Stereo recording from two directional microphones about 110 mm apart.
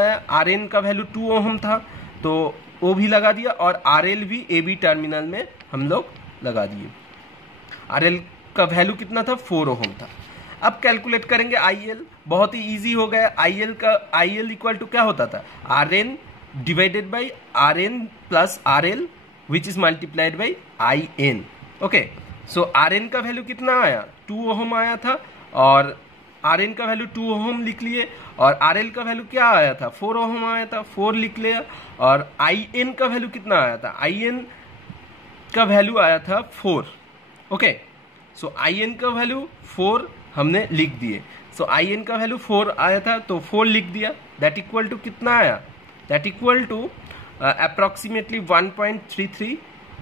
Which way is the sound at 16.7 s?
25° left (ahead or behind).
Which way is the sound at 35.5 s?
25° left (ahead or behind).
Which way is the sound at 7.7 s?
25° left (ahead or behind).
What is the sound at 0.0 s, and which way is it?
A man's voice, 30° left (ahead or behind).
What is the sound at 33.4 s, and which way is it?
Speech, 20° left (ahead or behind).